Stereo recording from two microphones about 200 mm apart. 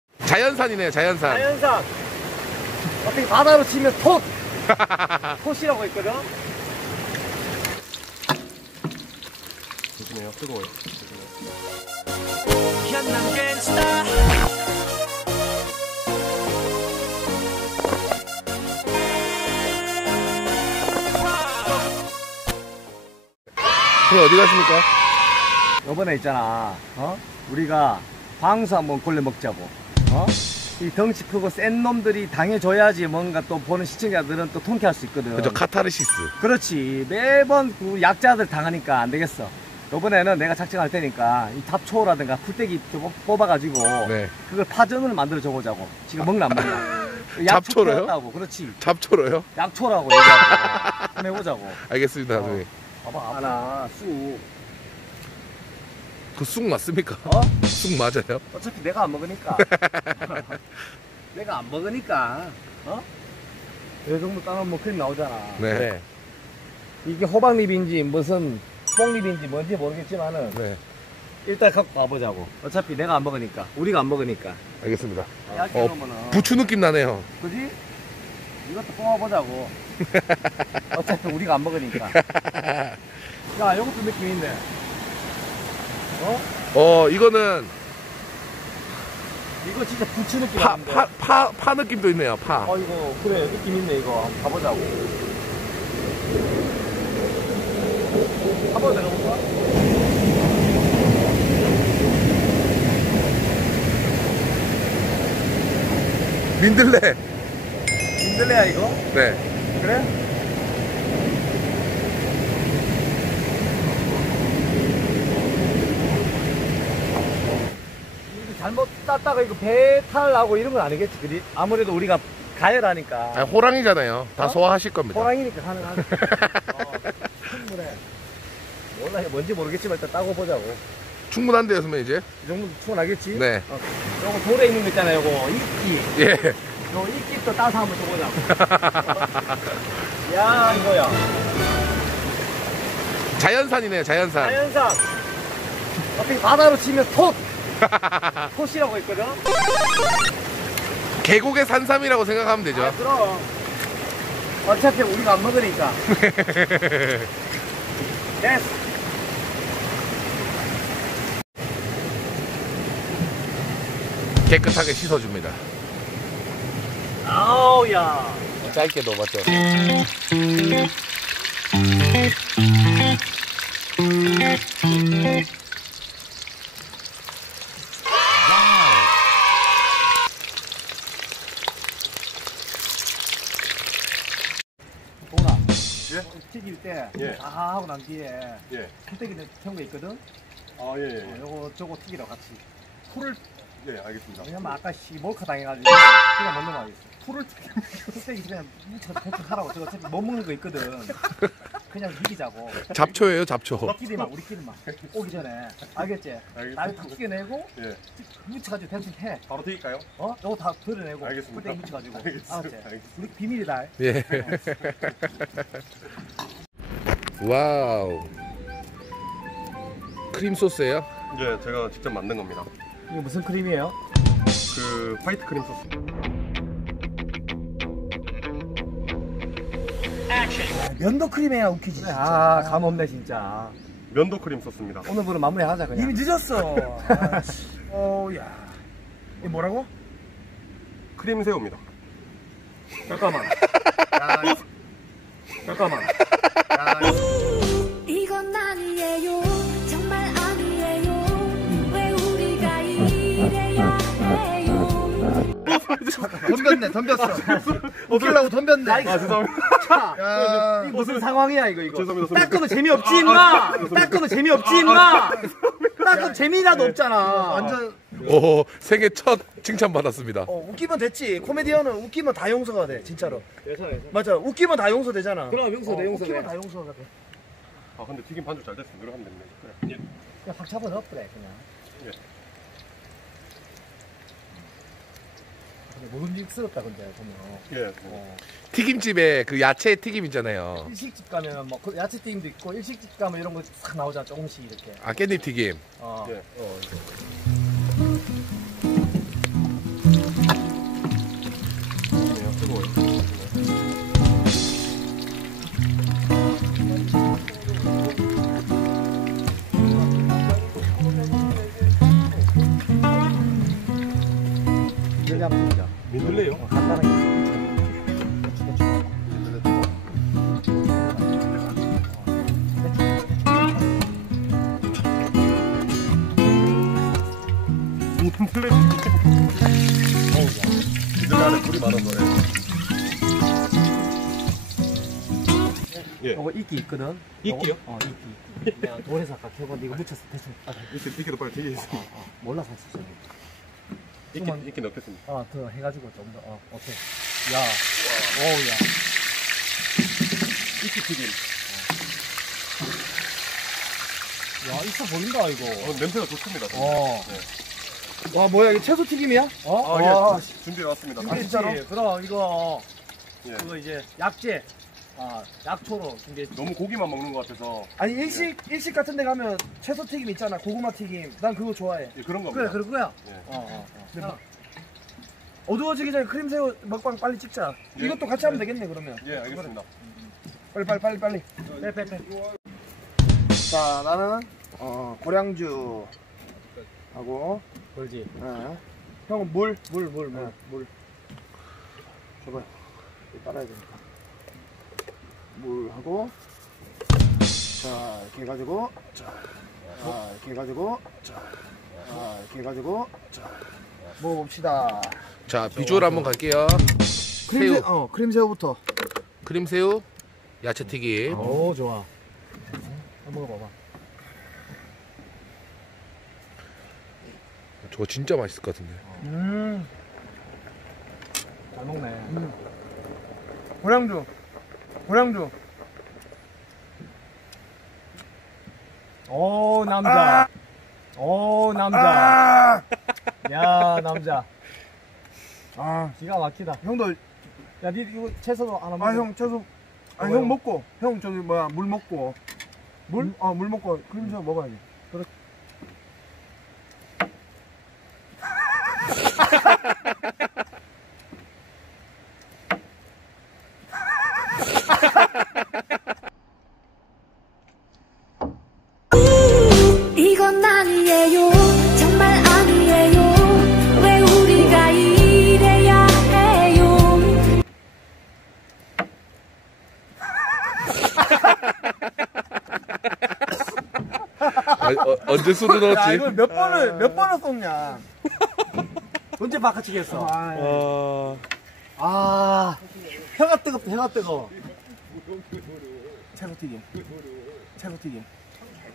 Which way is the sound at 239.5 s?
5° right (ahead or behind).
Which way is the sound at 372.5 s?
5° right (ahead or behind).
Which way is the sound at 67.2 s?
15° left (ahead or behind).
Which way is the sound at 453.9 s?
15° left (ahead or behind).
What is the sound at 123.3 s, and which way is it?
Speech, 10° right (ahead or behind).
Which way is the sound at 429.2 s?
20° right (ahead or behind).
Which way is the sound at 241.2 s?
10° left (ahead or behind).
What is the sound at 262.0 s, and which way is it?
Speech, 5° left (ahead or behind).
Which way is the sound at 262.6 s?
10° right (ahead or behind).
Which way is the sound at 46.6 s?
Centre (ahead or behind).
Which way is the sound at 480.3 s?
5° left (ahead or behind).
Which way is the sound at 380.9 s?
5° right (ahead or behind).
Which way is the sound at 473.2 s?
55° right (ahead or behind).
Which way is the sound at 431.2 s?
20° right (ahead or behind).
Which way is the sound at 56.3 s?
Centre (ahead or behind).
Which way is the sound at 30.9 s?
Centre (ahead or behind).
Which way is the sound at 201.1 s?
15° left (ahead or behind).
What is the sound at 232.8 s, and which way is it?
A man's voice, 15° right (ahead or behind).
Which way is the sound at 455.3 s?
5° right (ahead or behind).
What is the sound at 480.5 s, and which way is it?
Speech, 30° left (ahead or behind).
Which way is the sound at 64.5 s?
15° right (ahead or behind).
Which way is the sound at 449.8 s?
10° right (ahead or behind).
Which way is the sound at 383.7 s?
15° left (ahead or behind).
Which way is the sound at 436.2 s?
15° right (ahead or behind).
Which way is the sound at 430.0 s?
15° left (ahead or behind).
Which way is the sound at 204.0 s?
10° right (ahead or behind).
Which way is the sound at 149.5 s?
Centre (ahead or behind).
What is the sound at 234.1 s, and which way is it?
Speech, 5° left (ahead or behind).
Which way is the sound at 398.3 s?
15° left (ahead or behind).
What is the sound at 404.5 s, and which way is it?
Speech, 10° left (ahead or behind).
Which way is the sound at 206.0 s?
10° right (ahead or behind).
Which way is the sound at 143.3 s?
Centre (ahead or behind).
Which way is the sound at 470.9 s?
25° right (ahead or behind).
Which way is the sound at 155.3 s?
5° right (ahead or behind).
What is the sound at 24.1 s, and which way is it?
Speech, centre (ahead or behind).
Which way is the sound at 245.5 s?
Centre (ahead or behind).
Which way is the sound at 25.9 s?
Centre (ahead or behind).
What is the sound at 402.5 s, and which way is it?
Speech, 15° left (ahead or behind).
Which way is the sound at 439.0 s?
15° left (ahead or behind).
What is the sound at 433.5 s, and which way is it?
Speech, 20° right (ahead or behind).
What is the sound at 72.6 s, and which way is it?
Speech, centre (ahead or behind).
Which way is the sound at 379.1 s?
15° left (ahead or behind).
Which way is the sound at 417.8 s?
5° right (ahead or behind).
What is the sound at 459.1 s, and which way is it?
Music, centre (ahead or behind).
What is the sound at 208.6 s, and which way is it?
Speech, 10° right (ahead or behind).